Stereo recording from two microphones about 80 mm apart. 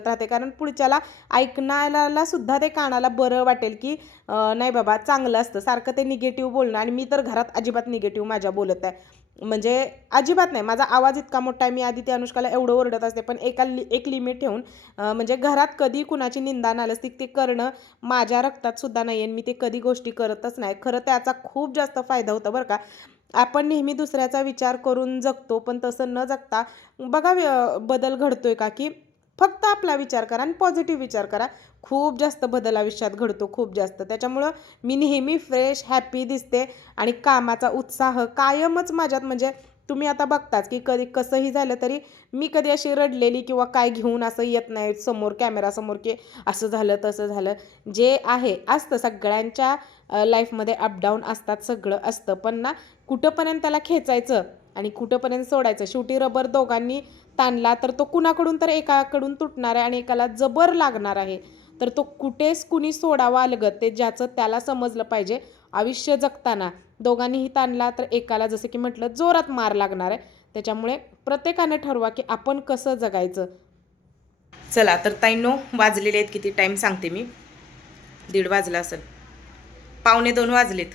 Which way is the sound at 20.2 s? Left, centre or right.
Left.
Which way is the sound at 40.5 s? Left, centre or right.
Left.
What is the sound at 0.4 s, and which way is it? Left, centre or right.
A woman's voice, left.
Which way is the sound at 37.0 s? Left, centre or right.
Left.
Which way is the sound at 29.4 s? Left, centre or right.
Left.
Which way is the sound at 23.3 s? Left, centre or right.
Left.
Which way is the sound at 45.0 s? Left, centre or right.
Left.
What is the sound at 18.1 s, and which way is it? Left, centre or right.
A woman's voice, left.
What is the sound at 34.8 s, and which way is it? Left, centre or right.
A woman's voice, left.